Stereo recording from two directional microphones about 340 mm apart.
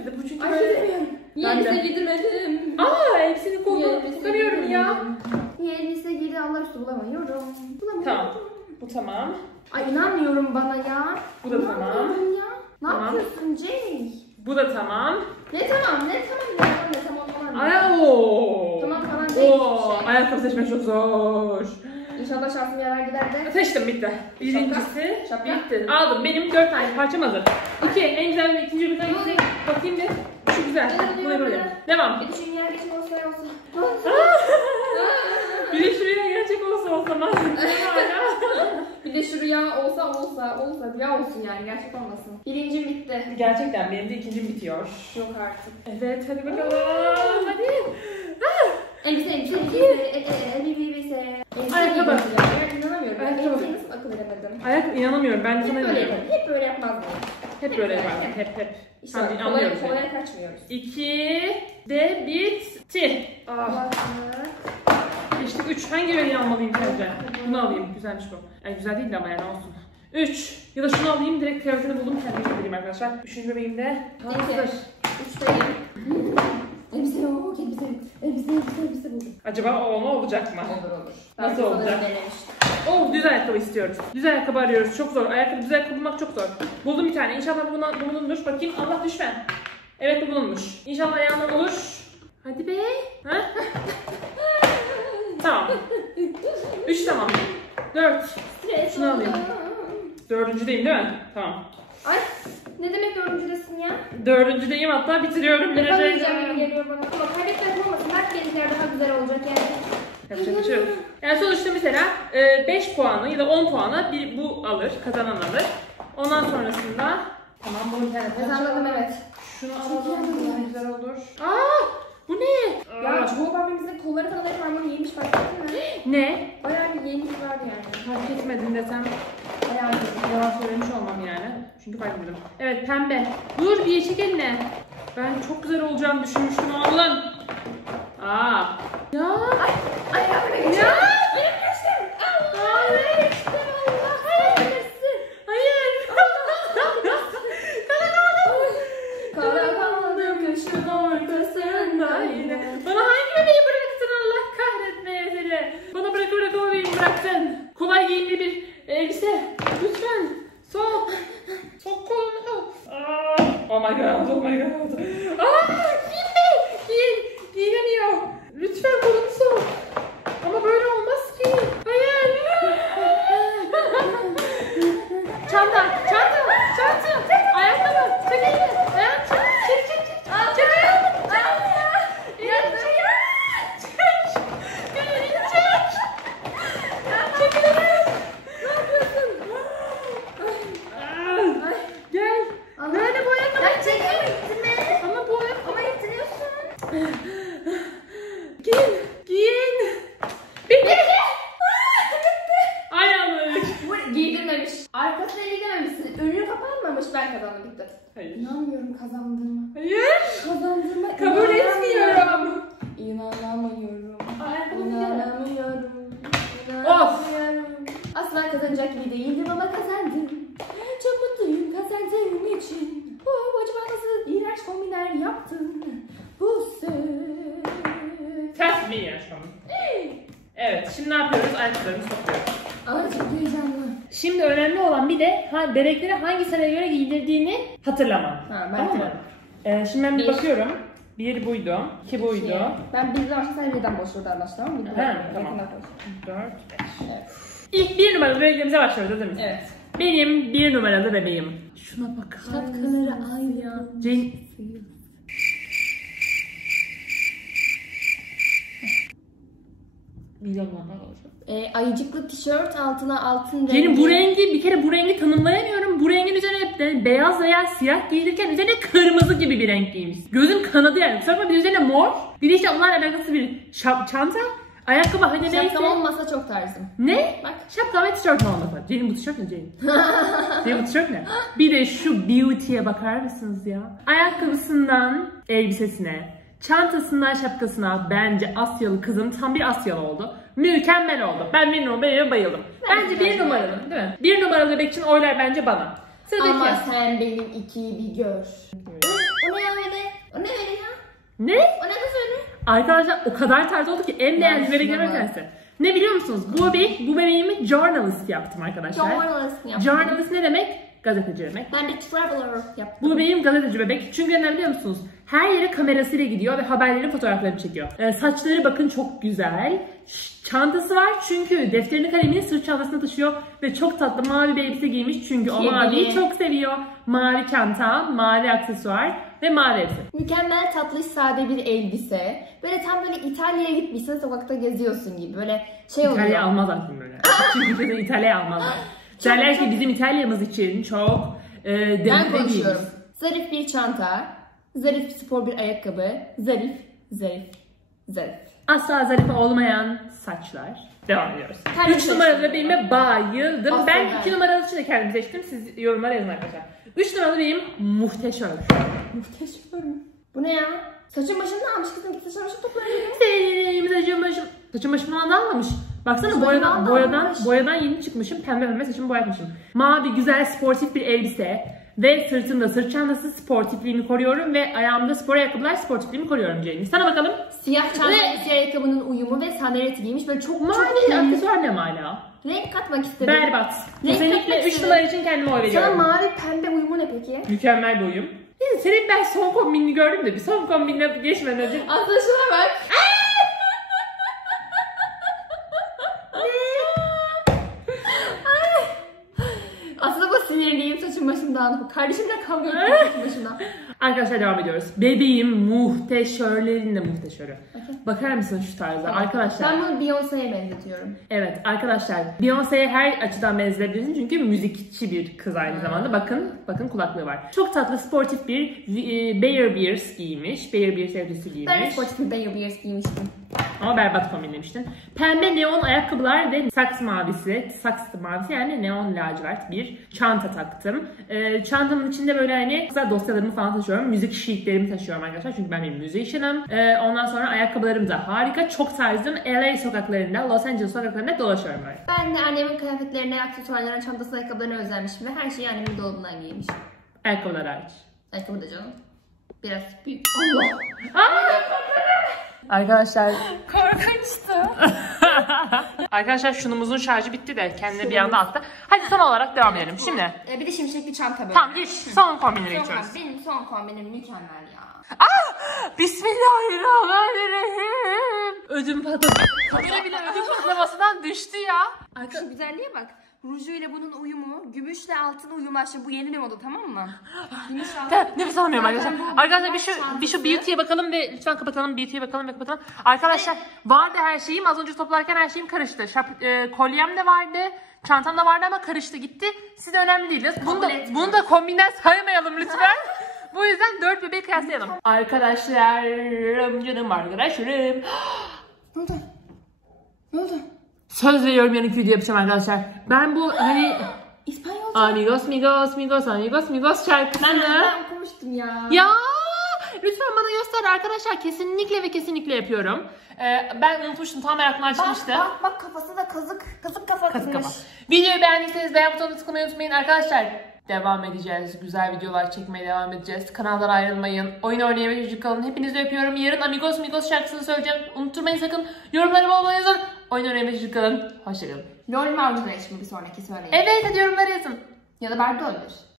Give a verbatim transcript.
Bu çünkü ay böyle... Yerinize girmedim. Aa hepsini kullanıyorum ya. Yerinize geri Allah üstü bulamıyorum. Bulamıyorum. Tamam. Bu tamam. Ay inanmıyorum bana ya. Bu da tamam. Ya. Ne tamam. yapıyorsun Jay? Bu da tamam. Ne tamam ne tamam ne tamam ne tamam. Ay ooo. Tamam falan değil. Ooo. Şey. Ayakkabı seçmek çok zor. İnşallah şansım yaver gider de. Seçtim bitti. Birincisi Şapka. bitti. Aldım. Benim dört tane parçam hazır. İki. En güzel bir ikinci bir tane gidecek. Bakayım bir. Şu güzel. Bunu yapabilirim. Devam. Bir düşün yer geçim olsa olsa. Bir de şuraya gerçek olsa olsa. Bir de şu rüya olsa olsa olsa rüya olsun yani gerçek olmasın. Birincim bitti. Gerçekten benim de ikincim bitiyor. Yok artık. Evet hadi bakalım. Hadi. Elbise elbise elbise elbise. Ayakkabı. Ben inanamıyorum. Ayakkabı. Nasıl akıl edemedim? Ayakkabı inanamıyorum. Ben de sana inanıyorum. Hep böyle yapmazdım. Hep böyle yapardım. Hep hep. İşte kolay kolay kaçmıyoruz. İki de bitti. Aa. İşte üç. Hangi rengi almalıyım sence? Bunu alayım. Güzelmiş bu. Yani güzel değil de ama yani olsun. üç. Ya da şunu alayım. Direkt kıyafetini buldum. Kendime gideyim arkadaşlar. Üçüncü bebeğim de hazır. üçteyim. Elbise yok. Elbise yok. Elbise elbise elbise buldum. Acaba o mu olacak mı? Olur olur. Nasıl olacak? Oh düz ayakkabı istiyoruz. Düz ayakkabı arıyoruz. Çok zor. Ayakkabı düz ayakkabı bulmak çok zor. Buldum bir tane. İnşallah bu bulunmuş. Bakayım. Allah düşme. Evet bu bulunmuş. İnşallah ayağından olur. Hadi be. Ha? Tamam. üç tamam. dört. Şunu alayım. Dördüncüdeyim değil mi? Tamam. Ay ne demek dördüncüdesin ya? Dördüncüdeyim hatta bitiriyorum. Ne kaybedeceğim geliyor bana. Ama kaybetmek olmasın. Belki benimkiler daha güzel olacak yani. Yapacak bir şey yok. Yani sonuçta mesela beş puanı ya da on puanı bir bu alır. Kazanan alır. Ondan sonrasında tamam bunu internet. Kazandım evet. Şunu alalım. Güzel olur. Aa! Bu ne? Ya çoğu babamızın kolları falan hep harmoni yemiş fark ettin mi? Ne? Bayağı bir yemiş var yani. Fark etmedin desem bayağı bir yalan söylemiş olmam yani. Çünkü fark etmedim. Evet pembe. Dur bir çek eline. Ben çok güzel olacağını düşünmüştüm oğlum. Aa. Ya. Ay. Ay ya. Ya. Benim kaçtım. Allah. Hayır işte Allah. Hayır. Hayır. Kara kaldım kışın ortasında yine. Bana hangi bebeği bıraktın Allah kahretmeye seni. Bana bırak bırak o bebeği bıraktın. Kolay giyimli bir elbise. Lütfen. Sok. Sok kolunu. Oh my god. Oh my god. Aa, giyme. Giyin. Giyemiyor. Lütfen kolunu sok. Ama böyle olmaz ki. Hayır. Çanta. Çanta. Çanta. Ayakkabı. Çek elini. Ayak çek. Çek çek çek. Çek ayağını. Ayağını. Elini çek. Çek. Elini çek. Çek elini. Ne yapıyorsun? Gel. Nerede bu ayakkabı? Ya çek elini. Ama bu ayakkabı. Ama ittiriyorsun. Giyin. Giyin. Bitti. Ayağını. Bu giydirmemiş. Arkasına giydirmemişsin. Önü kapanmamış. Ben kazandım. Bitti. Hayır. İnanmıyorum kazandığıma. Hayır. Kazandığıma kabul etmiyorum. İnanamıyorum. İnanamıyorum. Of. Asla kazanacak gibi değildim ama kazandım. Çok mutluyum kazandığım için. Oh, acaba nasıl iğrenç kombinler yaptın? Bu sefer. Ters mi iğrenç kombin? Evet. Şimdi ne yapıyoruz? Ayakkabılarımızı topluyoruz. Aa çok heyecanlı. Şimdi önemli olan bir de ha, bebekleri hangi sıraya göre giydirdiğini hatırlaman. Ha, ben tamam mı? Ee, şimdi ben bir bakıyorum. Bir buydu, iki buydu. Şey, ben birden başla, sen birden başlıyorlar başla tamam mı? Tamam. Dört, beş. Evet. İlk bir numaralı bebeklerimize başlıyoruz değil mi? Evet. Benim bir numaralı bebeğim. Şuna bakar mısın? Şapkaları aynı ya. Jane... Milyonlardan olacak. E, ayıcıklı tişört altına altın rengi. Yani bu rengi bir kere bu rengi tanımlayamıyorum. Bu rengin üzerine de beyaz veya siyah giydirirken üzerine kırmızı gibi bir renk giymiş. Gözüm kanadı yani. Kusura bakma bir üzerine mor. Bir de işte onlarla alakası bir çanta. Ayakkabı hani neyse. Şapkam olmasa çok tarzım. Ne? Bak. Şapka ve tişört mü olmasa? Ceylin bu tişört ne Ceylin? Ceylin bu tişört ne? Bir de şu beauty'ye bakar mısınız ya? Ayakkabısından elbisesine, Çantasından şapkasına bence Asyalı kızım tam bir Asyalı oldu. Mükemmel oldu. Ben bir numaraya bayıldım. Bence bir numaralı değil mi? Bir numaralı bebek için oylar bence bana. Sıradaki. Ama sen benim ikiyi bir gör. O ne ya öyle? O ne öyle ya? Ne? O ne kız öyle? Arkadaşlar o kadar tarz oldu ki en değerli bebekler tanesi. Ne biliyor musunuz? Bu bebek, bu bebeğimi journalist yaptım arkadaşlar. Journalist yaptım. Journalist ne demek? Gazeteci demek. Ben de traveler yaptım. Bu benim gazeteci bebek. Çünkü ne biliyor musunuz? Her yere kamerasıyla gidiyor ve haberlerin fotoğraflarını çekiyor. Ee, saçları bakın çok güzel. Çantası var çünkü defterini kalemini sırt çantasına taşıyor ve çok tatlı mavi bir elbise giymiş çünkü o maviyi çok seviyor. Mavi çanta, mavi aksesuar ve mavi elbise. Mükemmel tatlı sade bir elbise. Böyle tam böyle İtalya'ya gitmişsin, sokakta geziyorsun gibi. Böyle şey oluyor. İtalya almaz aklım böyle. Çünkü İtalya almazlar. Derler ki bizim İtalya'mız için çok e, ben konuşuyorum. Zarif bir çanta, zarif spor bir ayakkabı, zarif, zarif, zarif. Asla zarif olmayan saçlar. Devam ediyoruz. üç numaralı bebeğime bayıldım. Asla ben iki numaralı için de kendimi seçtim. Siz yorumlara yazın arkadaşlar. üç numaralı bebeğim muhteşem. Muhteşem mi? Bu ne ya? Saçın başını da almış kızım. Git saçın başını toplayın. Sevgilim saçın başım. Saçın başımdan da almamış. Baksana saçın boyadan, boyadan, boyadan yeni çıkmışım. Pembe pembe saçımı boyatmışım. Mavi güzel sportif bir elbise. Ve sırtımda sırt çantası, sportifliğimi koruyorum ve ayağımda spor ayakkabılar, sportifliğimi koruyorum Jenny. Sana bakalım. Siyah çanta ve siyah ayakkabının uyumu ve sandalet giymiş böyle çok mavi aksesuar ne hala? Renk katmak istedim. Berbat. Kesinlikle üç numara için kendime oy veriyorum. Sana mavi pembe uyumu ne peki? Mükemmel bir uyum. Neyse senin ben son kombinini gördüm de bir son kombinine geçmeden önce. Aslında şuna bak. Sinirliyim, saçım başım dağınık. Kardeşimle kavga ettim saçım başımdan. Arkadaşlar devam ediyoruz. Bebeğim muhteşörlerin de muhteşörü. Okay. Bakar mısın şu tarza? Evet. Arkadaşlar. Ben bunu Beyoncé'ye benzetiyorum. Evet arkadaşlar. Beyoncé'ye her açıdan benzetebilirsin çünkü müzikçi bir kız aynı zamanda. Bakın, bakın kulaklığı var. Çok tatlı sportif bir e, Bear Bears giymiş. Bear Bears elbisesi giymiş. Ben sportif bir Bear Bears giymiştim. Ama berbat kombinlemiştin. Pembe neon ayakkabılar ve saks mavisi, saks mavisi yani neon lacivert bir çanta taktım. Ee, çantamın içinde böyle hani güzel dosyalarımı falan taşıyorum. Müzik sheetlerimi taşıyorum arkadaşlar çünkü ben bir musician'ım. Ee, ondan sonra ayakkabılarım da harika. Çok tarzım. L A sokaklarında, Los Angeles sokaklarında dolaşıyorum böyle. Ben de annemin kıyafetlerine, aksesuarlarına, çantasına, ayakkabılarına özenmişim ve her şeyi annemin dolabından giymişim. Ayakkabılar hariç. Ayakkabı da canım. Biraz büyük. Allah! Arkadaşlar korkunçtu. Arkadaşlar şunumuzun şarjı bitti de kendine bir anda attı. Hadi son olarak devam edelim. Şimdi. Ee, bir de şimşekli çanta böyle. Tamam geç. Son kombinine geçiyoruz. Benim son kombinim mükemmel ya. Ah! Bismillahirrahmanirrahim. Ödüm patladı. Kamera bile ödüm patlamasından düştü ya. Arkadaşlar şu güzelliğe bak. Rujuyla bunun uyumu, gümüşle altın uyumu aşağı. Bu yeni bir moda tamam mı? Gümüş altın. Nefes alamıyorum arkadaşlar. Arkadaşlar bir şu, bir şu beauty'ye bakalım ve lütfen kapatalım. Beauty'ye bakalım ve kapatalım. Arkadaşlar vardı her şeyim. Az önce toplarken her şeyim karıştı. Şap, e, kolyem de vardı. Çantam da vardı ama karıştı gitti. Siz de önemli değiliz. Bunu da, bunu da kombinden saymayalım lütfen. Bu yüzden dört bebeği kıyaslayalım. Arkadaşlarım, canım arkadaşlarım. Ne oldu? Ne oldu? Söz veriyorum yarınki video yapacağım arkadaşlar. Ben bu hani İspanyolca. Amigos, migos, migos, amigos, migos şarkısını. Ben, ben okumuştum ya. Ya lütfen bana göster arkadaşlar. Kesinlikle ve kesinlikle yapıyorum. Ee, ben unutmuştum. Tam aklımdan çıkmıştı. Bak bak bak kafası da kazık. Kazık kafa kazık kafa. Videoyu beğendiyseniz beğen butonuna tıklamayı unutmayın arkadaşlar. Devam edeceğiz. Güzel videolar çekmeye devam edeceğiz. Kanaldan ayrılmayın. Oyun oynayamaya çocuk kalın. Hepinizi öpüyorum. Yarın Amigos Migos şarkısını söyleyeceğim. Unutturmayın sakın. Yorumlarıma olmayı yazın. Oyun oynayamaya çocuk kalın. Hoşçakalın. LOL mu alacağız şimdi bir sonraki söyleyin. Evet hadi yorumlara yazın. Ya da Barbie olabilir.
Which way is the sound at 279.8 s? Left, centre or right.
Centre.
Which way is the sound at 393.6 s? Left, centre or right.
Centre.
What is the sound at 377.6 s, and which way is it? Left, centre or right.
A woman's voice, centre.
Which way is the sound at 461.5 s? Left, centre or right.
Centre.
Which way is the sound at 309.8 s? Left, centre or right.
Centre.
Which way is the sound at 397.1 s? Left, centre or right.
Centre.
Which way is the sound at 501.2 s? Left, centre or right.
Centre.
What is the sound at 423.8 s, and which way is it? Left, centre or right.
Speech, centre.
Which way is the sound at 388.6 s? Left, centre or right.
Centre.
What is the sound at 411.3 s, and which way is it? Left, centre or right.
A woman's voice, centre.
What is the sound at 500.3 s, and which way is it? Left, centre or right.
A woman's voice, left.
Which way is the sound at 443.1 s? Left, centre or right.
Centre.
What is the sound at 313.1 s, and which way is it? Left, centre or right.
A woman's voice, centre.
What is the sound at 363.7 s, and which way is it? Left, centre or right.
A woman's voice, centre.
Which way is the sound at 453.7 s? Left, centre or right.
Left.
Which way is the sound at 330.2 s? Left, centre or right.
Centre.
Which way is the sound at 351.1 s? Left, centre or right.
Centre.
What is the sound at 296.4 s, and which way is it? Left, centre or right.
A woman's voice, centre.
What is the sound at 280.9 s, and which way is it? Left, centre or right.
A woman's voice, centre.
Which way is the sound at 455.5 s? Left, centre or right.
Centre.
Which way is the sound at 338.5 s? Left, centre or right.
Centre.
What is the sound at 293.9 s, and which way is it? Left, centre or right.
Speech, centre.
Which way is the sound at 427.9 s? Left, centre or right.
Centre.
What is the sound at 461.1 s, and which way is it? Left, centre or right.
A woman's voice, left.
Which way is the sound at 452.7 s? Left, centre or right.
Centre.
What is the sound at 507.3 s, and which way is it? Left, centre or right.
A woman's voice, centre.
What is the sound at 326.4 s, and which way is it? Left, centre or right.
A woman's voice, centre.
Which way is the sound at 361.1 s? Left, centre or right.
Centre.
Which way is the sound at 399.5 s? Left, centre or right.
Centre.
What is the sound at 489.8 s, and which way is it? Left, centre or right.
A woman's voice, centre.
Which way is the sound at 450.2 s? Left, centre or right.
Centre.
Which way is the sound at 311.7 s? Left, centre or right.
Centre.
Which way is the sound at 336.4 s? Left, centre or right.
Centre.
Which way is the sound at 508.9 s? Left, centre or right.
Centre.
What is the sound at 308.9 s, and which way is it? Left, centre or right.
A woman's voice, centre.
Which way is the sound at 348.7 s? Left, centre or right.
Centre.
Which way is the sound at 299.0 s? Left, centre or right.
Centre.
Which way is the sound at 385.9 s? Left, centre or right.
Centre.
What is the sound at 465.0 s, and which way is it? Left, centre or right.
A woman's voice, centre.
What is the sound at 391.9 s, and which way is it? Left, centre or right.
A woman's voice, centre.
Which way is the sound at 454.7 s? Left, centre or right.
Centre.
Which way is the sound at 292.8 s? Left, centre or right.
Centre.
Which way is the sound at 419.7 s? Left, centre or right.
Centre.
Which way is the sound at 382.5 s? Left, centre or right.
Centre.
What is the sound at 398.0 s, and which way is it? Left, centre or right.
Chuckle, centre.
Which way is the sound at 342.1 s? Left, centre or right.
Centre.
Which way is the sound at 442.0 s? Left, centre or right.
Centre.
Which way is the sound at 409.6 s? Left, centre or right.
Centre.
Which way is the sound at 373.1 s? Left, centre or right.
Centre.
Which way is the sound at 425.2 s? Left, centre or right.
Centre.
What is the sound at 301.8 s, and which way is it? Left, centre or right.
A woman's voice, centre.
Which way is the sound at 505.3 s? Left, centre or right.
Centre.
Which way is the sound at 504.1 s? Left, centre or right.
Centre.